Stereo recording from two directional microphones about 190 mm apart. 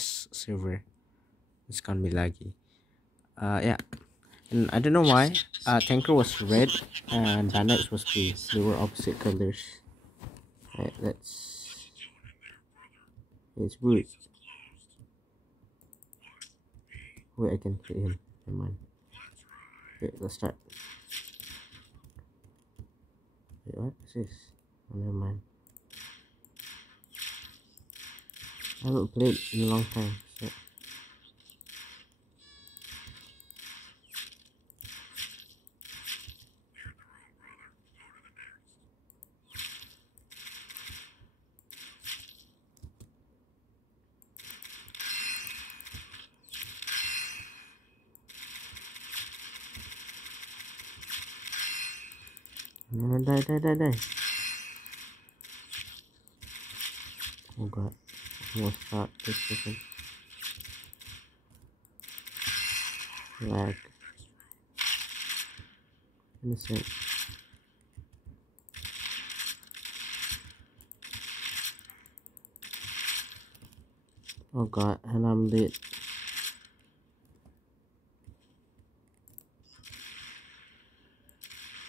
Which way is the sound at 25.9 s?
40° left (ahead or behind).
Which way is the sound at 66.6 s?
40° left (ahead or behind).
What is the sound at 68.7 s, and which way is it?
Coin, 40° left (ahead or behind).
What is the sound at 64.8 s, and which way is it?
Crushing, 40° left (ahead or behind).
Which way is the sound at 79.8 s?
40° left (ahead or behind).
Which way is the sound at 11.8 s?
45° left (ahead or behind).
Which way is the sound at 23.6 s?
5° right (ahead or behind).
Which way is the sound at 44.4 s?
40° left (ahead or behind).